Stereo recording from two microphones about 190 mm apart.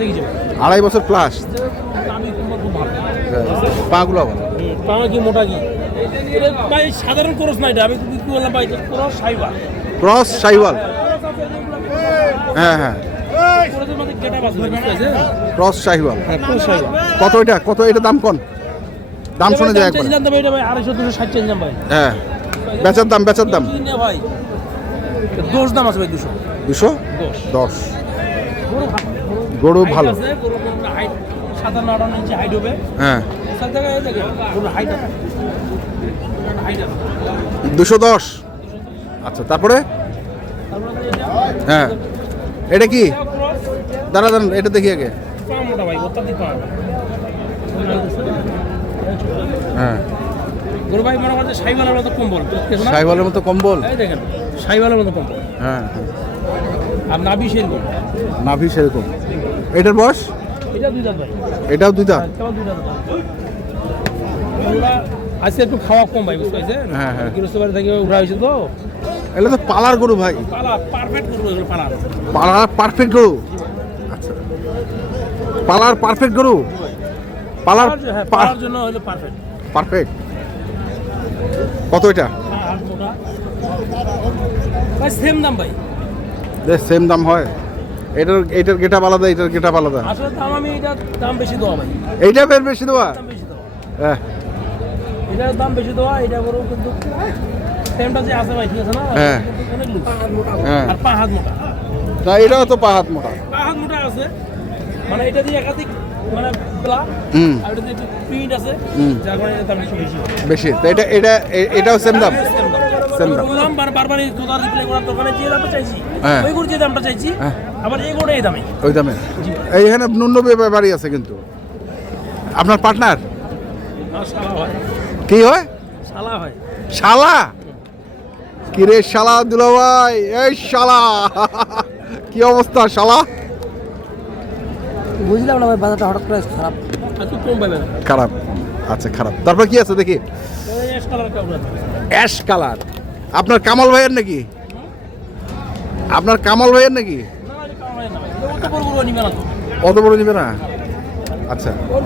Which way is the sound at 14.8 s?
65° right (ahead or behind).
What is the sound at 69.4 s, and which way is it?
A man's voice, 5° left (ahead or behind).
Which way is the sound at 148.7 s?
20° left (ahead or behind).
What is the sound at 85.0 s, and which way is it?
A man's voice, 50° left (ahead or behind).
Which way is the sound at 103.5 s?
65° left (ahead or behind).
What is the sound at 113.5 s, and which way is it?
Speech, 60° left (ahead or behind).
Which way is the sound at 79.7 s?
5° left (ahead or behind).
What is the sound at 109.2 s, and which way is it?
Speech, 60° left (ahead or behind).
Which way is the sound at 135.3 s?
25° left (ahead or behind).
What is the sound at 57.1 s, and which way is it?
Speech, 55° left (ahead or behind).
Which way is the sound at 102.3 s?
Centre (ahead or behind).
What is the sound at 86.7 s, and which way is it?
A man's voice, 5° left (ahead or behind).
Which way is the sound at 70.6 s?
50° left (ahead or behind).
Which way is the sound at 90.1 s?
15° left (ahead or behind).